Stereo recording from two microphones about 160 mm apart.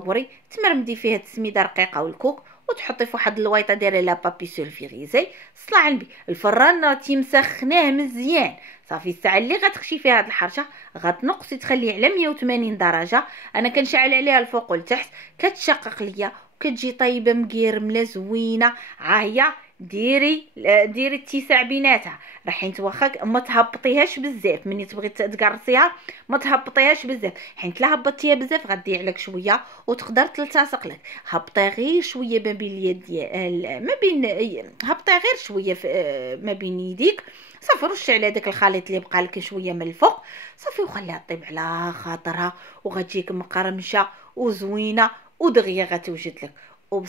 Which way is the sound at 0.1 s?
15° right (ahead or behind).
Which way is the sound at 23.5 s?
15° right (ahead or behind).